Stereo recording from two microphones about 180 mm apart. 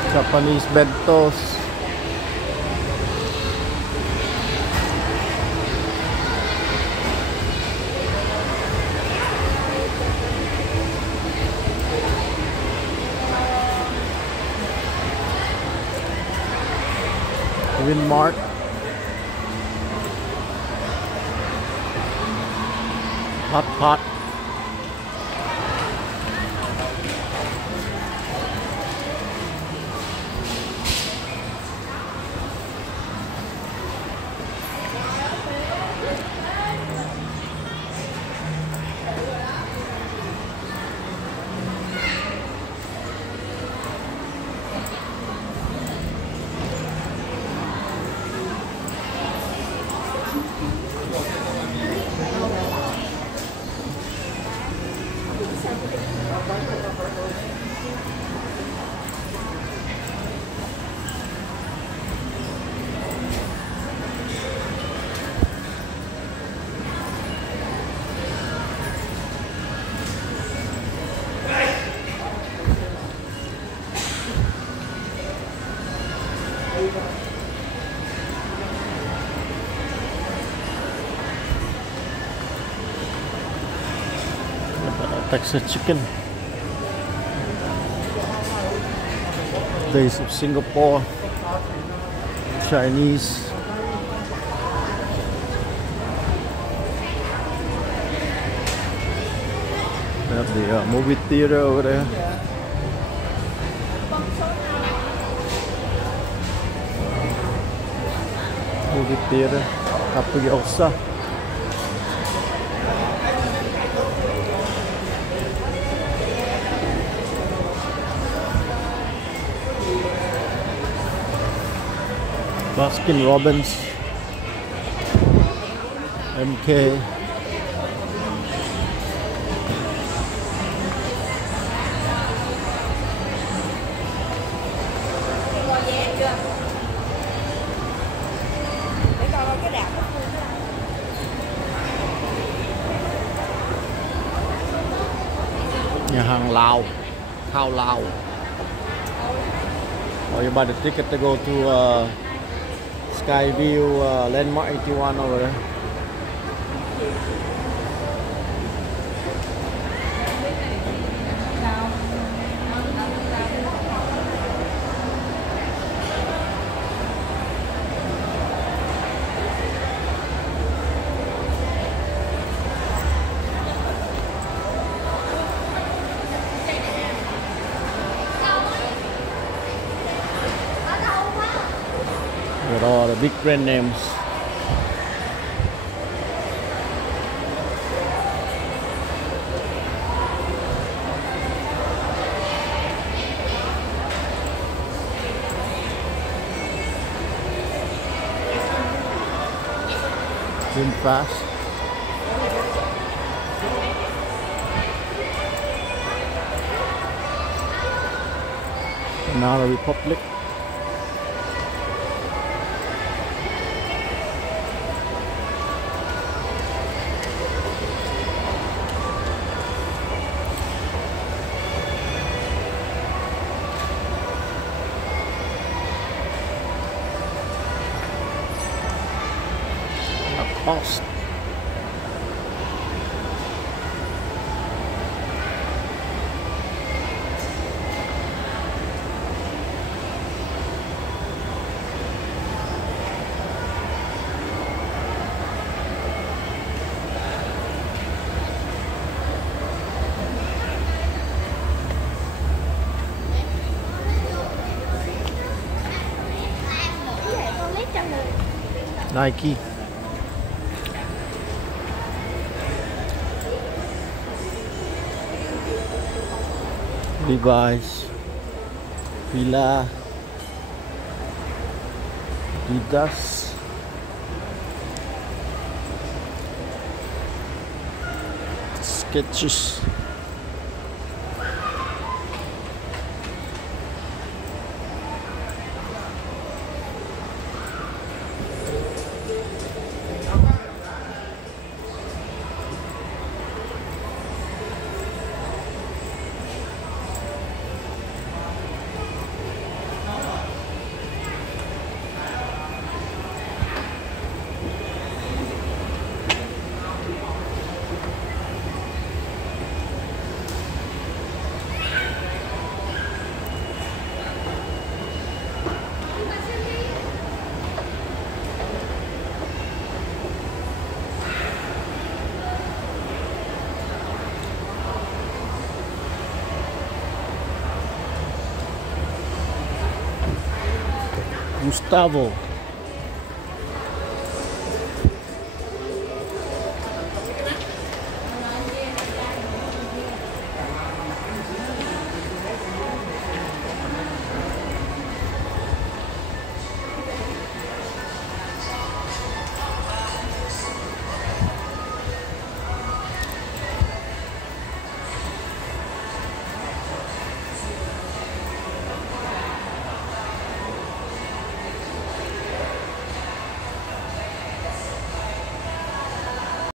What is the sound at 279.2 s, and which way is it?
Speech, 30° right (ahead or behind).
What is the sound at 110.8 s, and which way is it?
Speech, 10° right (ahead or behind).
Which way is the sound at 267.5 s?
40° right (ahead or behind).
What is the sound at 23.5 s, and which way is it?
Speech, centre (ahead or behind).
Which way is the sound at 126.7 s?
30° right (ahead or behind).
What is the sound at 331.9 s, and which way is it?
Speech, 25° right (ahead or behind).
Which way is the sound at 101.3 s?
10° left (ahead or behind).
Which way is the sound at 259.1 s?
5° right (ahead or behind).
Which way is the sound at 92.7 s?
15° right (ahead or behind).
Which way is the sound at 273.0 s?
15° right (ahead or behind).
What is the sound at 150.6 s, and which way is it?
Speech, 30° right (ahead or behind).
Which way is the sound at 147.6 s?
30° right (ahead or behind).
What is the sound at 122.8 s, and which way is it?
Speech, 20° right (ahead or behind).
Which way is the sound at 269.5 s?
25° right (ahead or behind).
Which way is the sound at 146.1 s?
40° right (ahead or behind).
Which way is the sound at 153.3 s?
20° right (ahead or behind).